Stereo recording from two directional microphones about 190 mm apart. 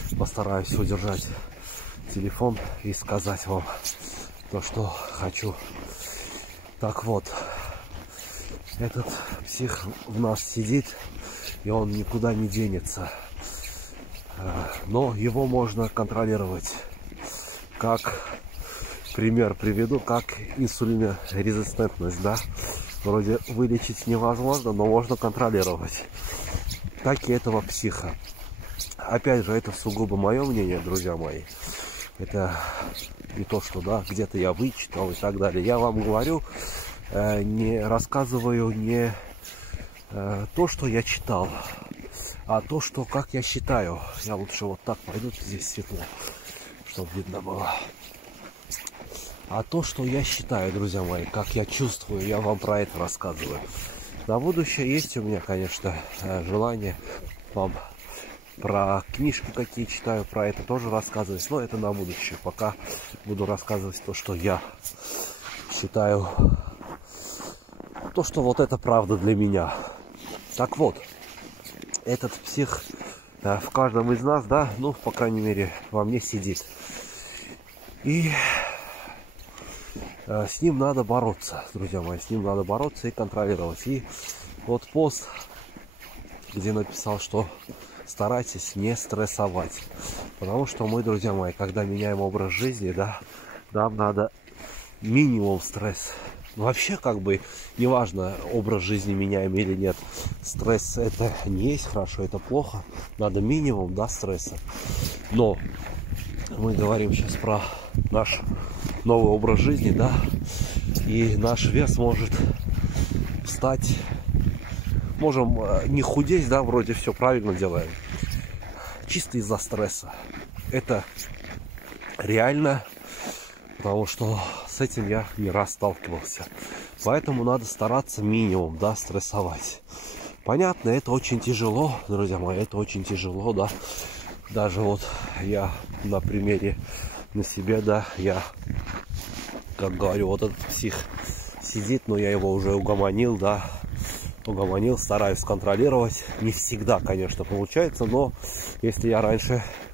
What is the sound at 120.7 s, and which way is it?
Speech, 15° left (ahead or behind).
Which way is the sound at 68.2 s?
15° left (ahead or behind).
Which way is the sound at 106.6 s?
25° left (ahead or behind).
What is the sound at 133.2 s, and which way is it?
Speech, 20° left (ahead or behind).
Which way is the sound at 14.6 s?
15° left (ahead or behind).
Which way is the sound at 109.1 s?
15° left (ahead or behind).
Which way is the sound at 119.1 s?
15° left (ahead or behind).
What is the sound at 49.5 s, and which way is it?
Speech, 20° left (ahead or behind).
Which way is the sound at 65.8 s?
15° left (ahead or behind).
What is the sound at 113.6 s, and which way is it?
Speech, 25° left (ahead or behind).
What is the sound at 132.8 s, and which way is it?
Speech, 40° left (ahead or behind).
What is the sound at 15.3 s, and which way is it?
Speech, 5° left (ahead or behind).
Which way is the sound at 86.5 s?
15° left (ahead or behind).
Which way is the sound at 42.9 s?
15° left (ahead or behind).